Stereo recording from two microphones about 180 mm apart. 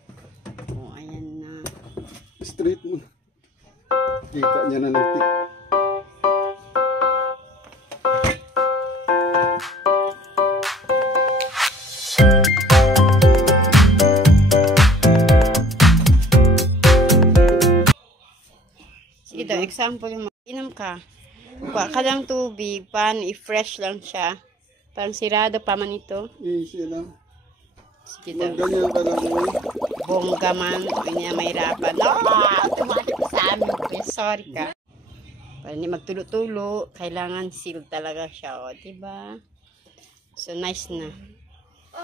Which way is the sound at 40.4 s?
5° right (ahead or behind).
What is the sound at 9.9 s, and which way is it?
Music, 35° left (ahead or behind).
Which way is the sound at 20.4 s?
5° right (ahead or behind).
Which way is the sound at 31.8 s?
15° right (ahead or behind).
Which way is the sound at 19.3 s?
5° right (ahead or behind).